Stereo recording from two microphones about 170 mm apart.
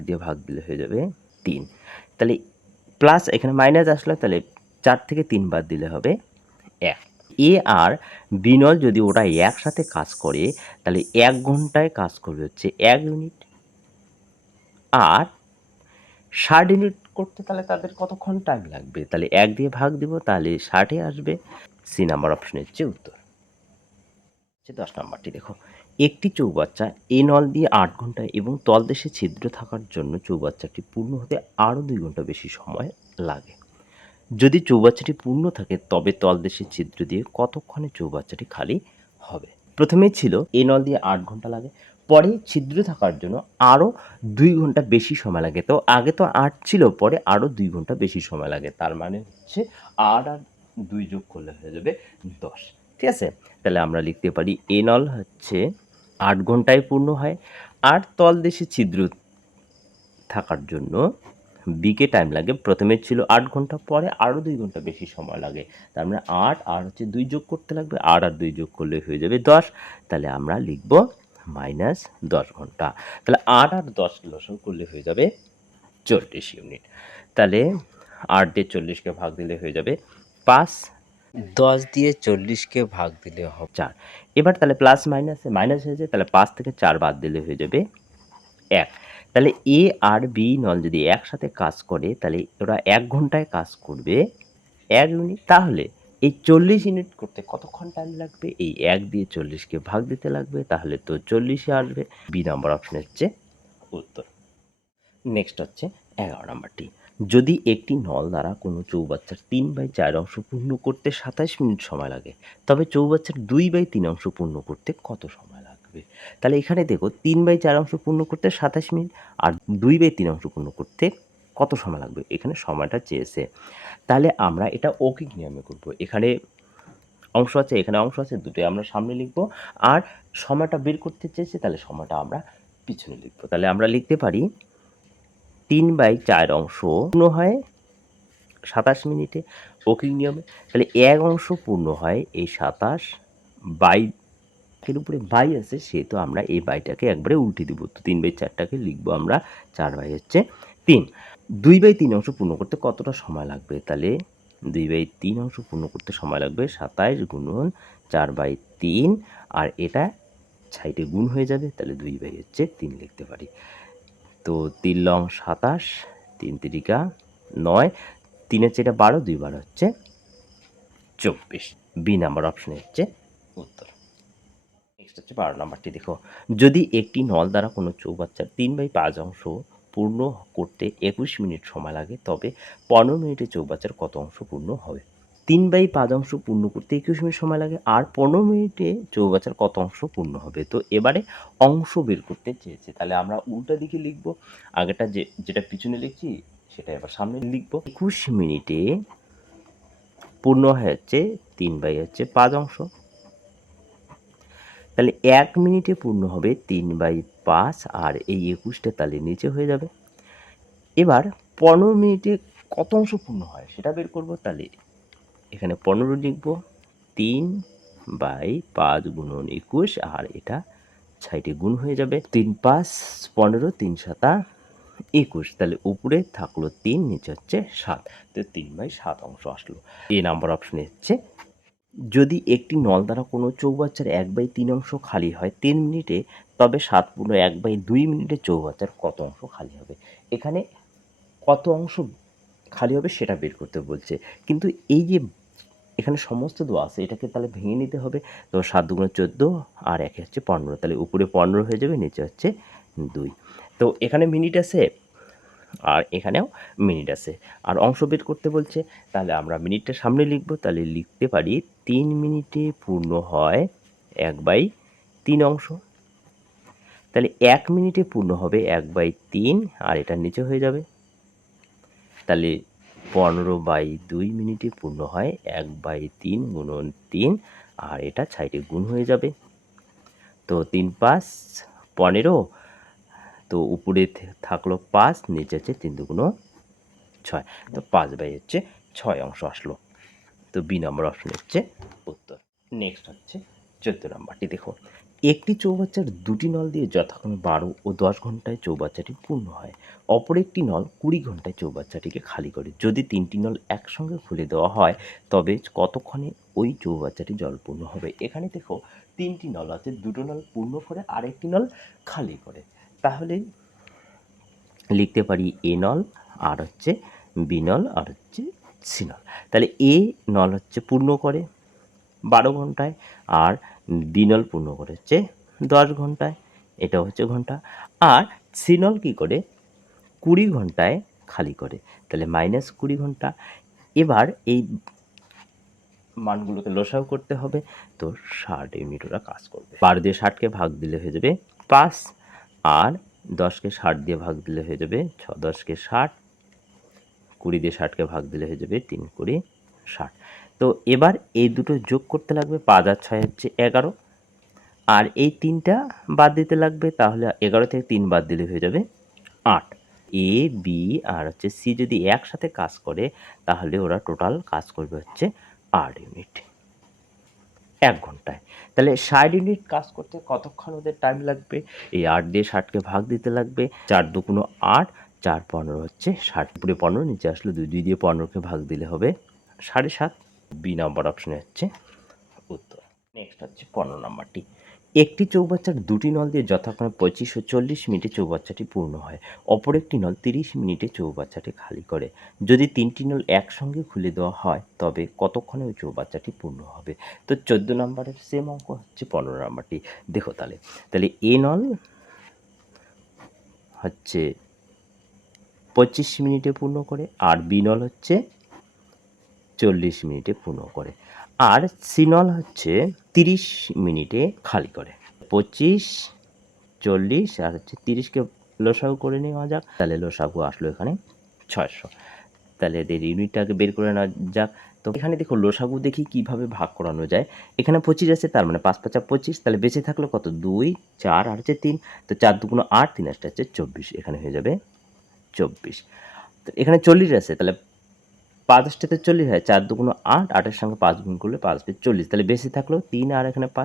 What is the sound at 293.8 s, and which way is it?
Speech, 5° left (ahead or behind).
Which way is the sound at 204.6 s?
15° right (ahead or behind).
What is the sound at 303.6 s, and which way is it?
Speech, 10° right (ahead or behind).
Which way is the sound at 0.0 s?
10° right (ahead or behind).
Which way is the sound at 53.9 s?
10° right (ahead or behind).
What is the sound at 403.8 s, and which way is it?
Speech, 20° right (ahead or behind).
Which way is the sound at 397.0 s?
10° right (ahead or behind).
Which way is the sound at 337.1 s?
Centre (ahead or behind).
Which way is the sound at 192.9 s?
20° left (ahead or behind).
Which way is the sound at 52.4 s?
10° left (ahead or behind).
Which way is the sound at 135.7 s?
15° right (ahead or behind).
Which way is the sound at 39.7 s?
15° right (ahead or behind).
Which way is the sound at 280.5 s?
15° right (ahead or behind).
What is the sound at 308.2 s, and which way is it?
Speech, 10° left (ahead or behind).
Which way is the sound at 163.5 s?
15° right (ahead or behind).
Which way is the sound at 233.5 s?
20° right (ahead or behind).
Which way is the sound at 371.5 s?
5° right (ahead or behind).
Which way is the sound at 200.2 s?
20° right (ahead or behind).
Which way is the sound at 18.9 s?
Centre (ahead or behind).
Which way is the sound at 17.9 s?
15° left (ahead or behind).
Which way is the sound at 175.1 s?
20° left (ahead or behind).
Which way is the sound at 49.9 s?
25° left (ahead or behind).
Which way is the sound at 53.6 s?
Centre (ahead or behind).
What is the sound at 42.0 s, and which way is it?
Speech, 25° right (ahead or behind).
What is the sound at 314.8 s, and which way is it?
Speech, 15° right (ahead or behind).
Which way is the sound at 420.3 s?
20° right (ahead or behind).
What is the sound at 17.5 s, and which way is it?
Speech, 30° left (ahead or behind).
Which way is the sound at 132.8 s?
15° left (ahead or behind).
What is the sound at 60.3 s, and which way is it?
Speech, 10° right (ahead or behind).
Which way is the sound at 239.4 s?
15° right (ahead or behind).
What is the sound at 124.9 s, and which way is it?
Speech, centre (ahead or behind).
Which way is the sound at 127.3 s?
10° right (ahead or behind).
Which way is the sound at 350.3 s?
10° right (ahead or behind).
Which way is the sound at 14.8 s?
10° right (ahead or behind).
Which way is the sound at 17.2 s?
15° left (ahead or behind).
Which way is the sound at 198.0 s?
15° right (ahead or behind).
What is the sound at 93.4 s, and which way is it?
Speech, 10° right (ahead or behind).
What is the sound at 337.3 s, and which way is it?
Speech, 15° right (ahead or behind).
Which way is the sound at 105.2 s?
25° left (ahead or behind).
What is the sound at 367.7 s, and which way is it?
Speech, 10° right (ahead or behind).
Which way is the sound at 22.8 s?
5° left (ahead or behind).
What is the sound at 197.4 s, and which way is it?
Speech, 5° left (ahead or behind).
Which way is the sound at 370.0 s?
20° left (ahead or behind).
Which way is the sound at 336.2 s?
25° left (ahead or behind).